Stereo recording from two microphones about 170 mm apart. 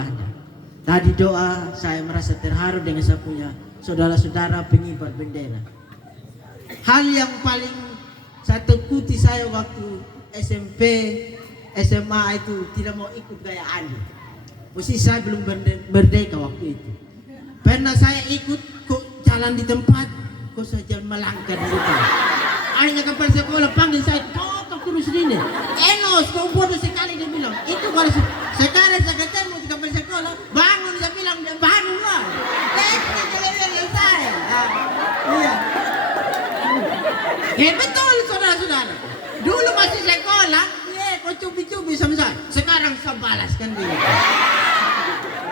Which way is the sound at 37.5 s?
25° left (ahead or behind).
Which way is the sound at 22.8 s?
30° left (ahead or behind).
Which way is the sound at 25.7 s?
25° left (ahead or behind).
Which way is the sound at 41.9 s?
25° left (ahead or behind).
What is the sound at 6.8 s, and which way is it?
A man's voice, 25° left (ahead or behind).